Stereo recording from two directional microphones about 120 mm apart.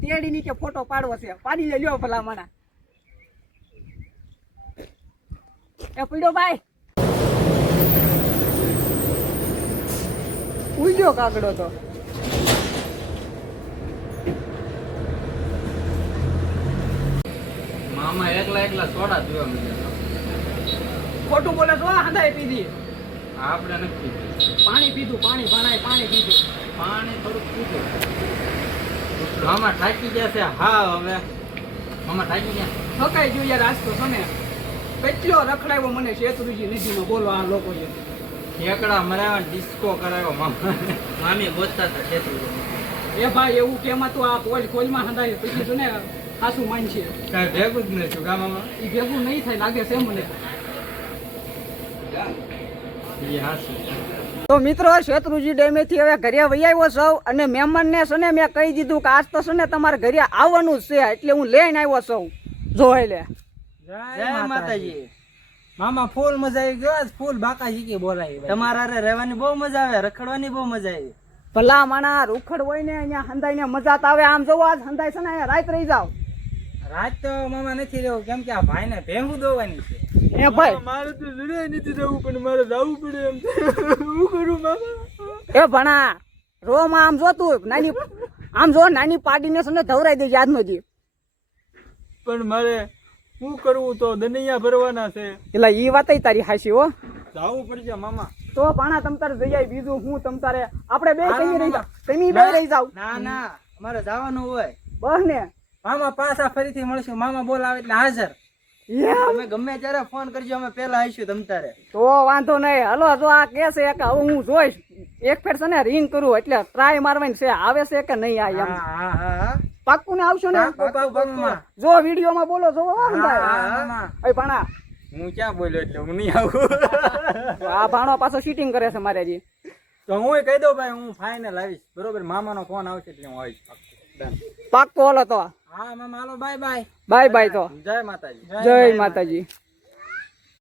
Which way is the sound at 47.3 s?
Centre (ahead or behind).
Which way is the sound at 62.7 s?
15° right (ahead or behind).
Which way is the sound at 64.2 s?
10° left (ahead or behind).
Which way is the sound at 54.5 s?
5° left (ahead or behind).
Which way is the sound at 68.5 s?
15° left (ahead or behind).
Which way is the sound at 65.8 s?
45° left (ahead or behind).